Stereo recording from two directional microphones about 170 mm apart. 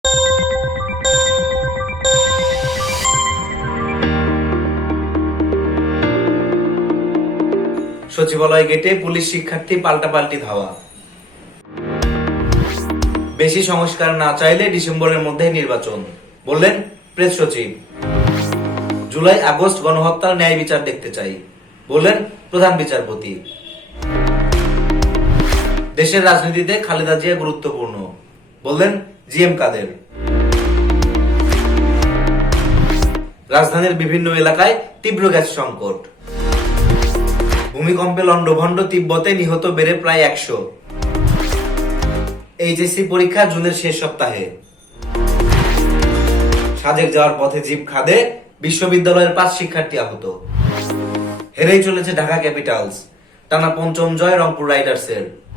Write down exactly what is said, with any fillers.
সচিবালয় গেটে পুলিশ শিক্ষার্থী পাল্টাপাল্টি ধাওয়া। বেশি সংস্কার না চাইলে ডিসেম্বরের মধ্যে নির্বাচন, বললেন প্রেস সচিব। জুলাই আগস্ট গণহত্যার ন্যায় বিচার দেখতে চাই, বললেন প্রধান বিচারপতি। দেশের রাজনীতিতে খালেদা জিয়া গুরুত্বপূর্ণ, বললেন জি এম কাদের। রাজধানীর বিভিন্ন এলাকায় তীব্র গ্যাস সংকট। ভূমিকম্পে লন্ডভন্ড তিব্বতে, নিহত বেড়ে প্রায় একশো। এইচএসসি পরীক্ষা জুনের শেষ সপ্তাহে। সাজেক যাওয়ার পথে জিপ খাদে, বিশ্ববিদ্যালয়ের পাঁচ শিক্ষার্থী আহত। হেরেই চলেছে ঢাকা ক্যাপিটালস, টানা পঞ্চম জয় রংপুর রাইডার্সের।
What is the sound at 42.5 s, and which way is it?
A man's voice, 20° right (ahead or behind).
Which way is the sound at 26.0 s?
30° right (ahead or behind).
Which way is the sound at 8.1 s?
30° right (ahead or behind).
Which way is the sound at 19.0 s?
30° right (ahead or behind).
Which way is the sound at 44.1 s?
50° right (ahead or behind).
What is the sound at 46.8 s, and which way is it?
Speech, 45° right (ahead or behind).